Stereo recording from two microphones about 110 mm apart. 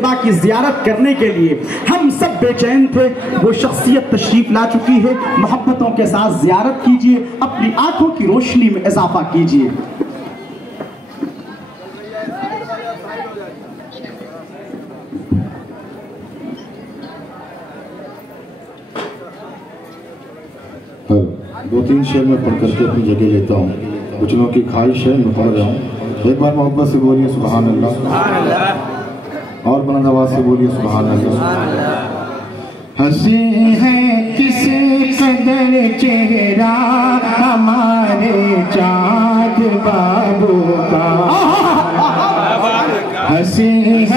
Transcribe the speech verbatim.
की ज़ियारत करने के लिए हम सब बेचैन थे। वो शख्सियत तशरीफ ला चुकी है। मोहब्बतों के साथ ज़ियारत कीजिए, अपनी आंखों की रोशनी में इजाफा कीजिए। दो तीन शेर में पढ़ करके अपनी जगह लेता हूँ। कुछ लोगों की ख्वाहिश है मैं पढ़ रहा हूँ। एक बार मोहब्बत से बोलिए सुभान अल्लाह, और बुलंद आवाज से बोलिए सुभान अल्लाह। हंसी है किस कदर चेहरा हमारे चाँद बाबू का, हंसी है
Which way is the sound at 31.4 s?
45° right (ahead or behind).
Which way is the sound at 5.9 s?
60° left (ahead or behind).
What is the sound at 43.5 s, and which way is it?
Music, 50° left (ahead or behind).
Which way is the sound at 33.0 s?
55° left (ahead or behind).